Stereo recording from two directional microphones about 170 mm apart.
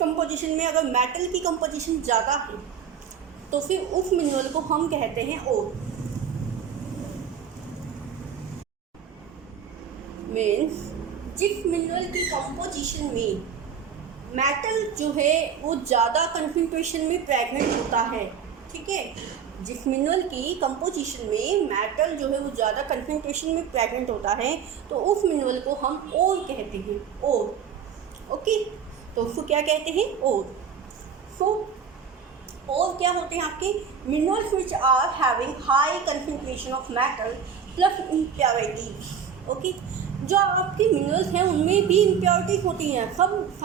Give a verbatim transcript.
Composition में अगर metal की कंपोजिशन ज़्यादा है तो फिर उस मिनरल को हम कहते हैं ओर। मीन्स जिस मिनरल की कंपोजिशन में मेटल जो है वो ज़्यादा कंसंट्रेशन में प्रेजेंट होता है, ठीक है, जिस मिनरल की कंपोजिशन में मेटल जो है वो ज़्यादा कंसंट्रेशन में प्रेजेंट होता है तो उस मिनरल को हम ओर कहते हैं, ओर। ओके, तो उसको क्या कहते हैं, ओर। सो ओर क्या होते हैं आपके, minerals which are having high concentration of metal plus impurities. Okay, जो आपके मिनरल्स हैं उनमें भी इम्प्योरिटीज होती हैं, सब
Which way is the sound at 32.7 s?
35° right (ahead or behind).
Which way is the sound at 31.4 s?
50° right (ahead or behind).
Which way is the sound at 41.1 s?
40° right (ahead or behind).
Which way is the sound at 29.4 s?
40° right (ahead or behind).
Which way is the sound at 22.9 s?
40° right (ahead or behind).